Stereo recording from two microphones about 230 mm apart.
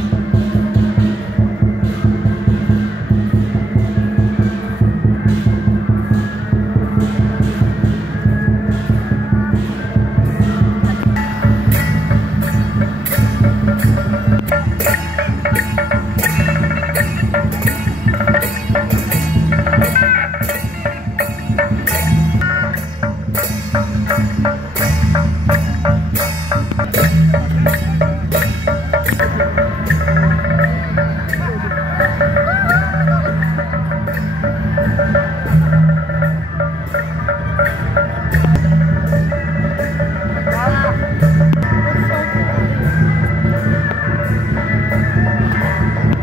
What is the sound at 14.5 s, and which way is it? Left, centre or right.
Music, right.